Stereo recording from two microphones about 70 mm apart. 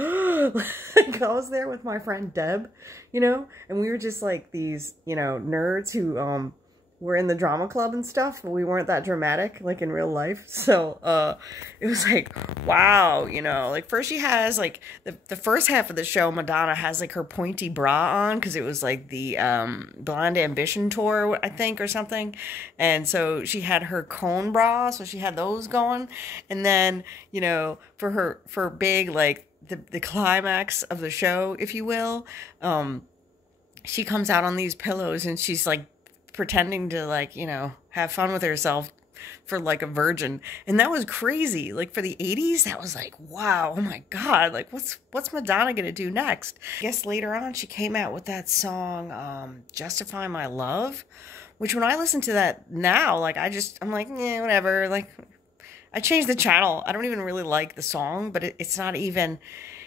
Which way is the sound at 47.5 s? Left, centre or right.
Right.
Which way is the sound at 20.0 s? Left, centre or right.
Right.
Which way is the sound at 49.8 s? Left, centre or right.
Right.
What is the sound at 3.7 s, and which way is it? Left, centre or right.
Speech, right.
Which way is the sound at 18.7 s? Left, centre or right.
Right.